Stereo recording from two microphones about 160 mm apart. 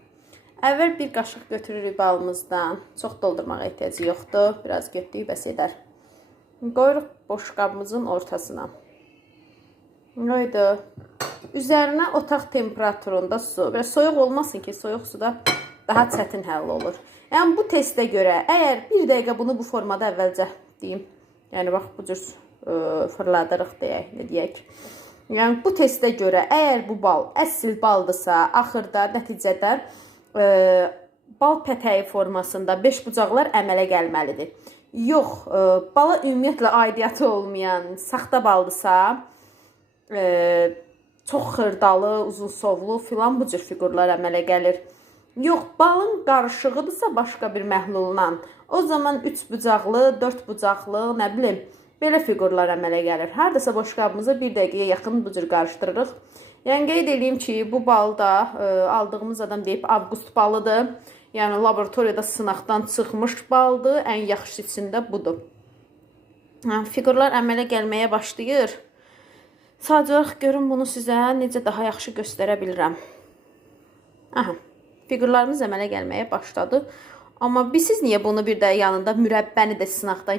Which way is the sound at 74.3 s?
Centre (ahead or behind).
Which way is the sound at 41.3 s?
15° left (ahead or behind).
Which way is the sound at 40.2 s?
10° left (ahead or behind).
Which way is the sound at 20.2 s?
15° left (ahead or behind).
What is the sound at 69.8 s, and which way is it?
A woman's voice, centre (ahead or behind).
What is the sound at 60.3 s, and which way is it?
A woman's voice, 10° left (ahead or behind).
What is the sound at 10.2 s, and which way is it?
A woman's voice, 20° left (ahead or behind).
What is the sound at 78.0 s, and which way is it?
A woman's voice, centre (ahead or behind).